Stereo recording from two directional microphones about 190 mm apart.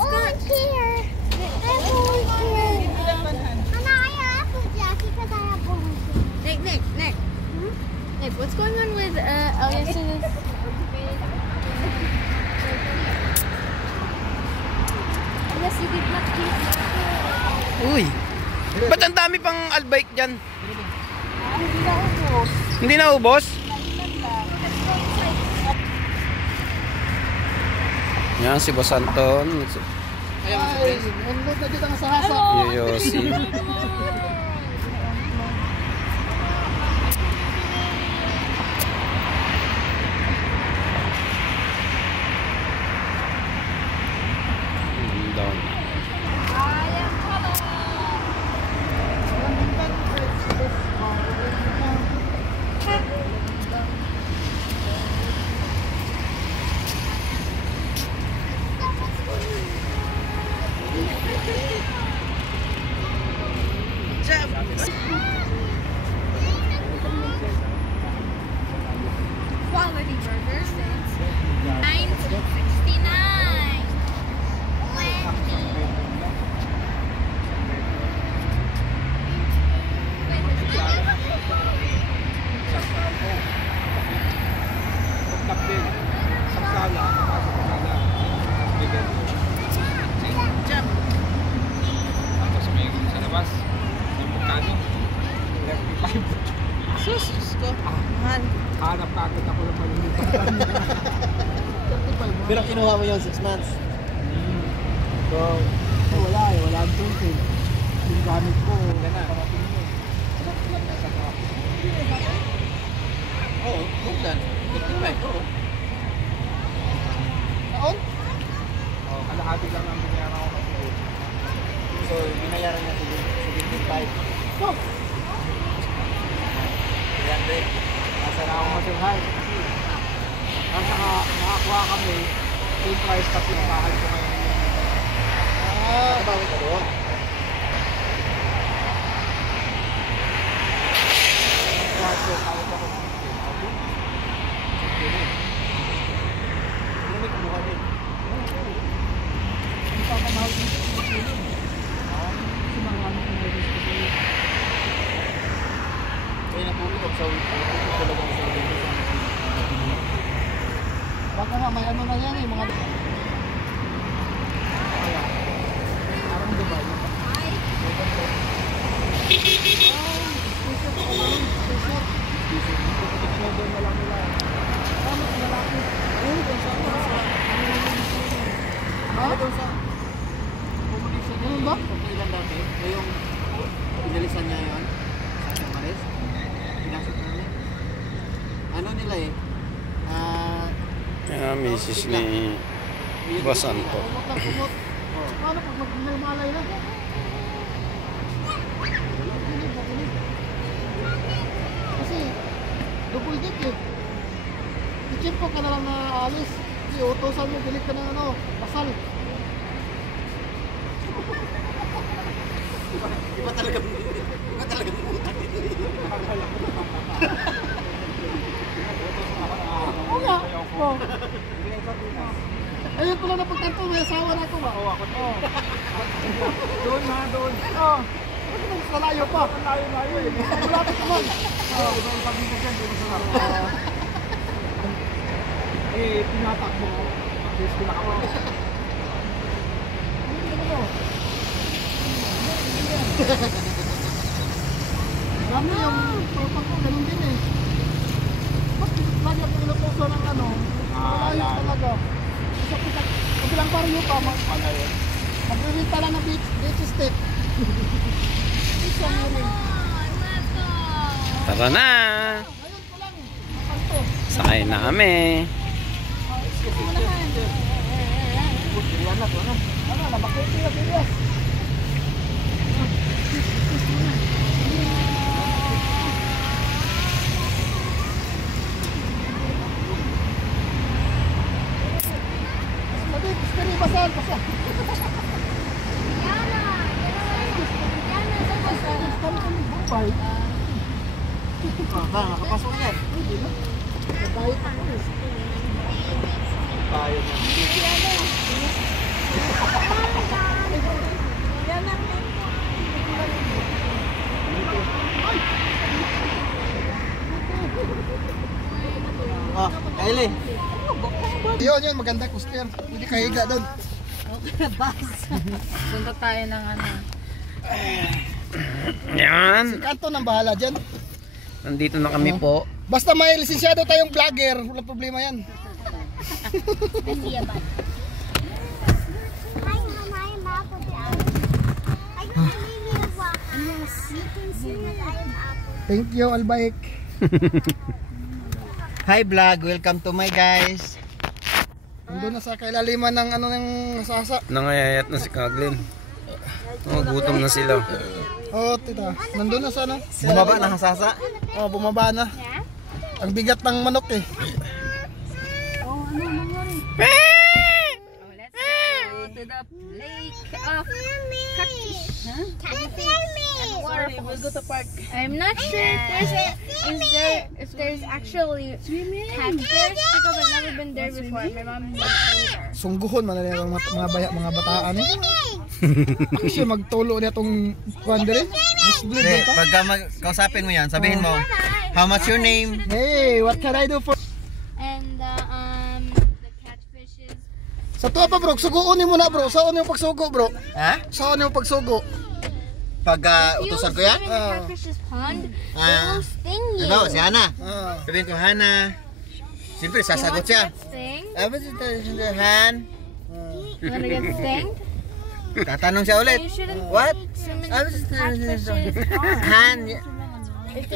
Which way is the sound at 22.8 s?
5° right (ahead or behind).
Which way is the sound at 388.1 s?
40° right (ahead or behind).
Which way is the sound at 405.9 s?
15° left (ahead or behind).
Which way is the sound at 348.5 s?
40° right (ahead or behind).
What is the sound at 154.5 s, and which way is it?
Vehicle, 55° right (ahead or behind).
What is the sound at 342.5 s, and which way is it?
A man's voice, 35° right (ahead or behind).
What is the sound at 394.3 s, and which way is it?
Speech, 20° right (ahead or behind).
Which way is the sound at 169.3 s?
45° right (ahead or behind).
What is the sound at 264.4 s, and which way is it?
Speech, 5° right (ahead or behind).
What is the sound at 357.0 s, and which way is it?
Music, 5° right (ahead or behind).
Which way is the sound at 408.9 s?
15° right (ahead or behind).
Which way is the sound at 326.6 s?
20° right (ahead or behind).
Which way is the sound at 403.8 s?
5° right (ahead or behind).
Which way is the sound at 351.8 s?
35° right (ahead or behind).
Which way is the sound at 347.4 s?
5° right (ahead or behind).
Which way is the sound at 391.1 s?
45° right (ahead or behind).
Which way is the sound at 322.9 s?
45° right (ahead or behind).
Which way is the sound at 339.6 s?
40° left (ahead or behind).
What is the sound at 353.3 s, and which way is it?
Speech, 35° right (ahead or behind).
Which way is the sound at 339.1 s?
55° left (ahead or behind).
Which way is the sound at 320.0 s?
40° right (ahead or behind).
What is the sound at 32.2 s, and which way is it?
Speech, 10° left (ahead or behind).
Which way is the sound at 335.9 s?
50° right (ahead or behind).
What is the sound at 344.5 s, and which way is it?
Speech, 5° right (ahead or behind).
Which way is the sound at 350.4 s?
35° left (ahead or behind).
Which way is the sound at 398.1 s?
25° left (ahead or behind).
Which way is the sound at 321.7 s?
15° left (ahead or behind).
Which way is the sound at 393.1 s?
25° left (ahead or behind).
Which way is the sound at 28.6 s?
5° right (ahead or behind).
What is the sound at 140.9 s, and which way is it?
Vehicle, 45° right (ahead or behind).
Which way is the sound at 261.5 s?
5° right (ahead or behind).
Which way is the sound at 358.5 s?
5° right (ahead or behind).